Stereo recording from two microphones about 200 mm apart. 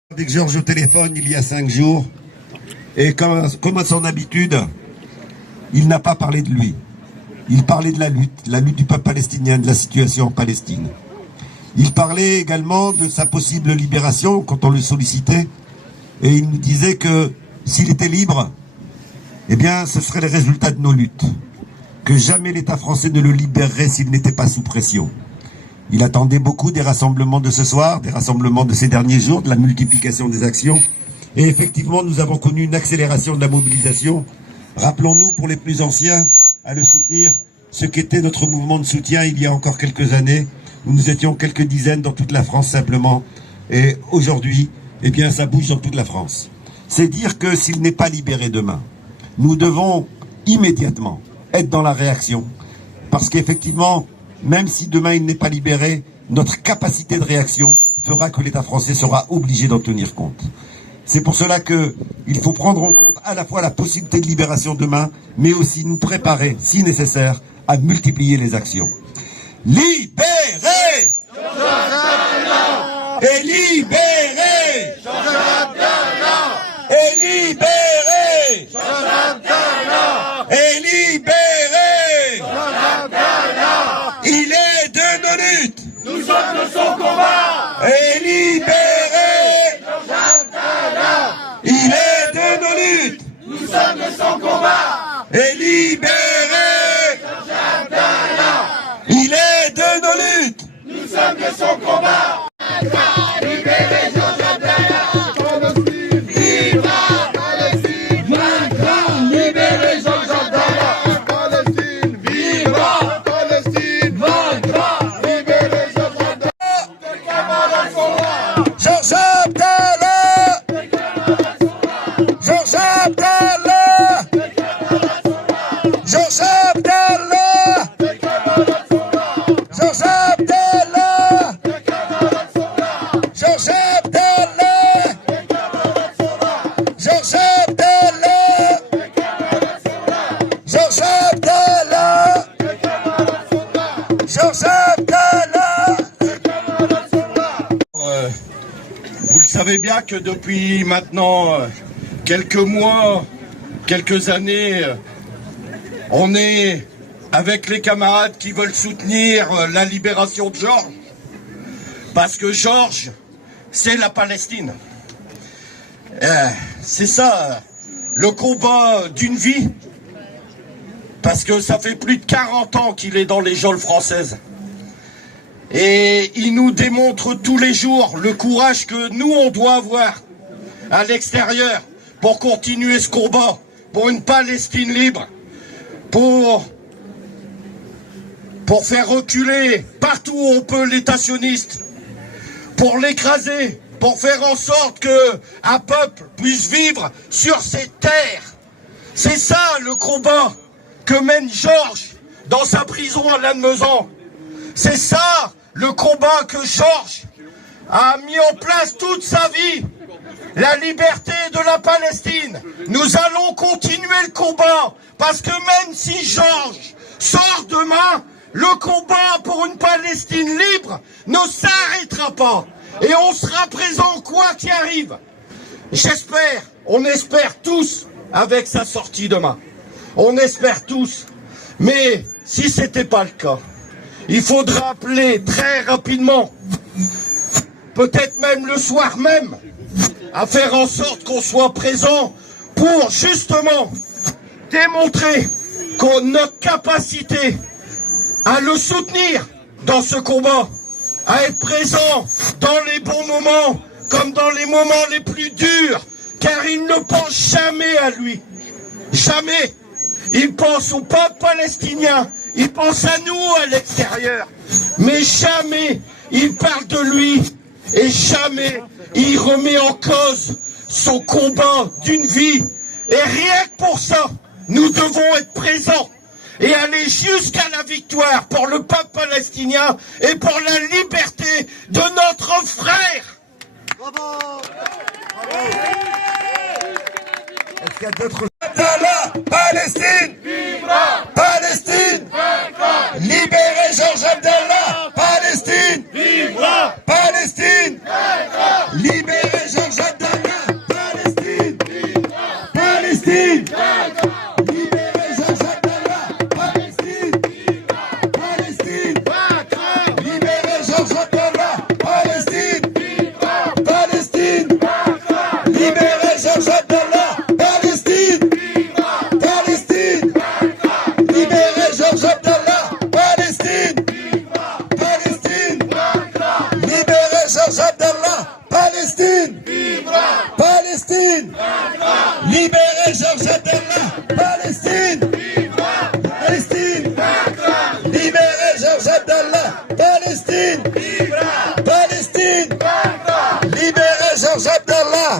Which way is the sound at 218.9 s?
60° right (ahead or behind).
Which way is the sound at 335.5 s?
60° right (ahead or behind).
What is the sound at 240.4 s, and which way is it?
Music, 55° right (ahead or behind).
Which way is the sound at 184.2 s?
55° right (ahead or behind).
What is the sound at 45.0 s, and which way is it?
Speech, 45° left (ahead or behind).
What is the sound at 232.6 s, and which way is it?
Speech, 50° right (ahead or behind).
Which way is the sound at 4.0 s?
10° left (ahead or behind).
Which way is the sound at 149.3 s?
50° right (ahead or behind).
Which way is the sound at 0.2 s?
75° left (ahead or behind).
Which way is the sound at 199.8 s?
50° right (ahead or behind).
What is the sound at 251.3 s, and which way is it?
Music, 60° right (ahead or behind).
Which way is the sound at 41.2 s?
50° left (ahead or behind).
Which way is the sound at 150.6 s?
50° right (ahead or behind).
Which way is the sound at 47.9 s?
20° right (ahead or behind).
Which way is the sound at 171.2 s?
55° right (ahead or behind).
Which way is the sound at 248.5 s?
55° right (ahead or behind).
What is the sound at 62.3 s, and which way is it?
A man's voice, 25° right (ahead or behind).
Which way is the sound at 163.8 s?
60° right (ahead or behind).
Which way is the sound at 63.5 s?
25° right (ahead or behind).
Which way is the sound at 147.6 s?
55° right (ahead or behind).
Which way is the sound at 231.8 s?
60° right (ahead or behind).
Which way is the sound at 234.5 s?
55° right (ahead or behind).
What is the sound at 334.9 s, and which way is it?
Music, 40° right (ahead or behind).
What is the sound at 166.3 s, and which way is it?
Speech, 50° right (ahead or behind).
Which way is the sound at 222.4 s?
55° right (ahead or behind).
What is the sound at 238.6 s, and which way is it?
Music, 55° right (ahead or behind).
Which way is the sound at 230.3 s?
55° right (ahead or behind).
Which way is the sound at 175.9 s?
55° right (ahead or behind).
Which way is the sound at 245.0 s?
60° right (ahead or behind).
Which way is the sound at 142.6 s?
75° right (ahead or behind).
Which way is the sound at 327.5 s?
Centre (ahead or behind).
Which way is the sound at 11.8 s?
20° right (ahead or behind).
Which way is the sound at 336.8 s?
40° right (ahead or behind).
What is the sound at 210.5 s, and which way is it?
A man's voice, 60° right (ahead or behind).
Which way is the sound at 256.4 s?
55° right (ahead or behind).